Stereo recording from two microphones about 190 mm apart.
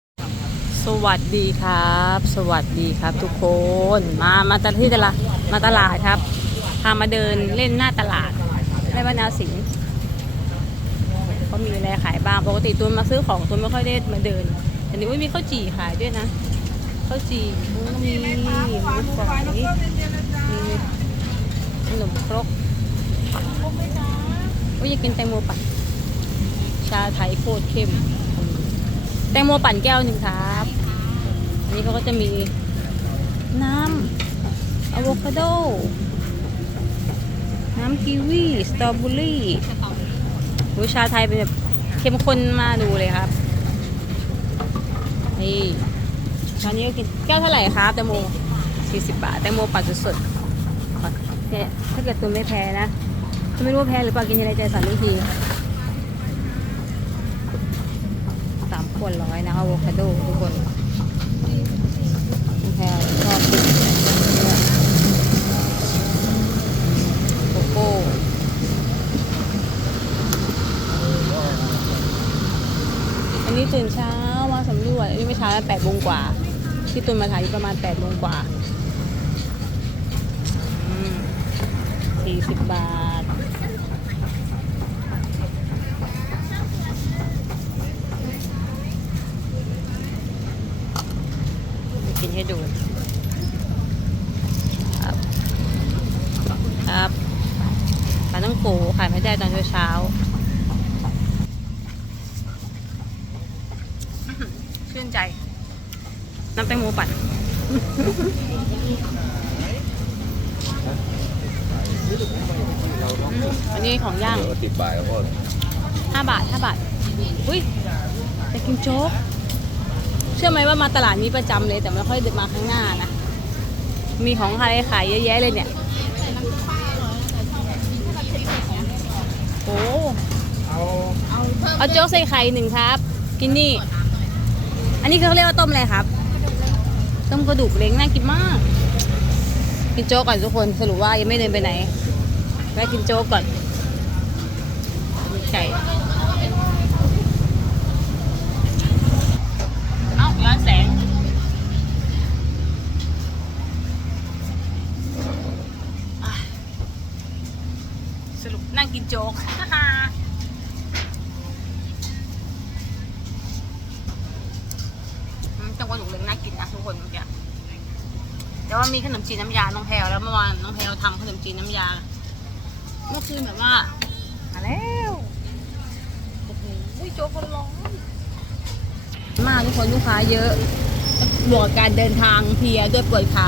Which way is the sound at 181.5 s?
40° left (ahead or behind).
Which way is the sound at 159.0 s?
15° left (ahead or behind).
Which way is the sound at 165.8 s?
15° left (ahead or behind).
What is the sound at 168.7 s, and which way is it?
Speech, 10° left (ahead or behind).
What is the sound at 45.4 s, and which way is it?
Speech, 25° left (ahead or behind).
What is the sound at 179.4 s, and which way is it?
Speech, 20° left (ahead or behind).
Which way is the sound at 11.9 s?
10° left (ahead or behind).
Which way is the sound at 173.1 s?
40° left (ahead or behind).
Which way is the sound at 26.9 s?
20° left (ahead or behind).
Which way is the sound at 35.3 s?
20° left (ahead or behind).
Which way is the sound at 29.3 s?
20° left (ahead or behind).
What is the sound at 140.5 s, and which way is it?
Speech, 20° left (ahead or behind).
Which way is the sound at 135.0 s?
15° left (ahead or behind).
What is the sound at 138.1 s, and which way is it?
Vehicle, 15° right (ahead or behind).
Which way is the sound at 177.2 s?
5° right (ahead or behind).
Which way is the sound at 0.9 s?
10° left (ahead or behind).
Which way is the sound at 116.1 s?
Centre (ahead or behind).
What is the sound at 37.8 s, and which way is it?
Speech, 10° left (ahead or behind).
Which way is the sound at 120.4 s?
25° left (ahead or behind).